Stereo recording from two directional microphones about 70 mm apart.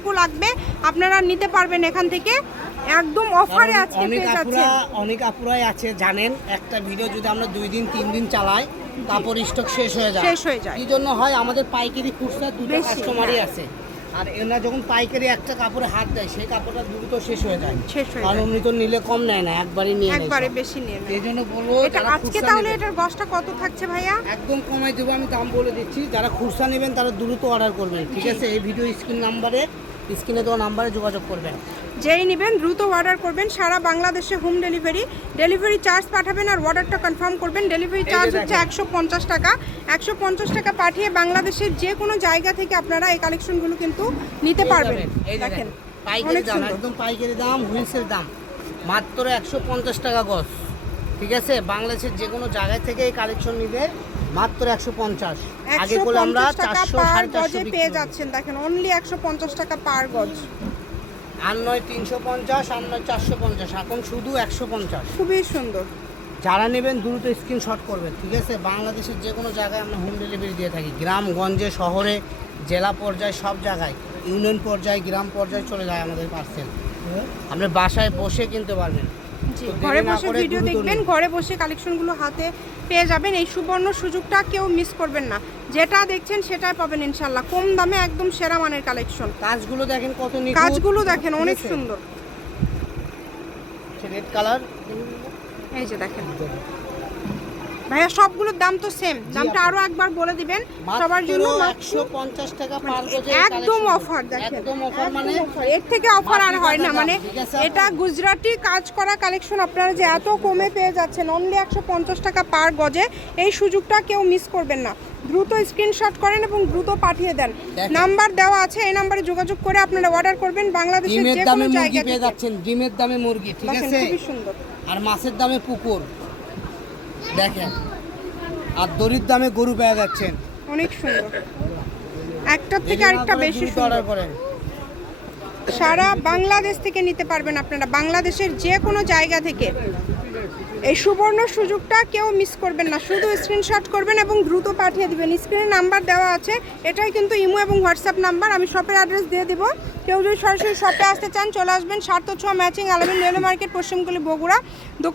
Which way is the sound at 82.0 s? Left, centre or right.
Left.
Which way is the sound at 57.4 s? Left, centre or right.
Left.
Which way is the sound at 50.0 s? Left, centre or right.
Left.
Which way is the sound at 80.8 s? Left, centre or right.
Centre.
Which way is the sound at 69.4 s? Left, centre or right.
Left.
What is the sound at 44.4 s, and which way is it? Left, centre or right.
Speech, left.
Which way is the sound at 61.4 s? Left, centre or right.
Left.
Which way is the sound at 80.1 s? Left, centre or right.
Centre.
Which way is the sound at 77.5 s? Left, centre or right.
Centre.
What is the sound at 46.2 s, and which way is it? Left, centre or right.
Speech, left.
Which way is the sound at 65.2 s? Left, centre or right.
Left.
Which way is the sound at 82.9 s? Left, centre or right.
Centre.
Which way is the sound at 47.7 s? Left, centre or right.
Left.